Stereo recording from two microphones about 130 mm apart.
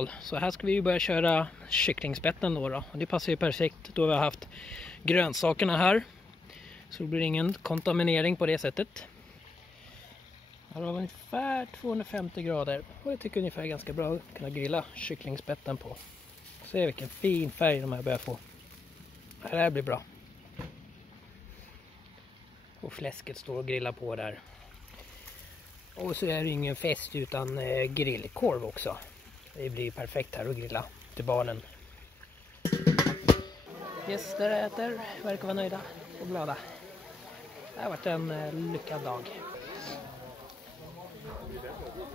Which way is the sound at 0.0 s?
5° left (ahead or behind).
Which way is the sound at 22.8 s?
5° left (ahead or behind).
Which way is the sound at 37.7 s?
5° left (ahead or behind).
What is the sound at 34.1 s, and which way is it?
Speech, centre (ahead or behind).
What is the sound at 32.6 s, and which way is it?
Music, 25° left (ahead or behind).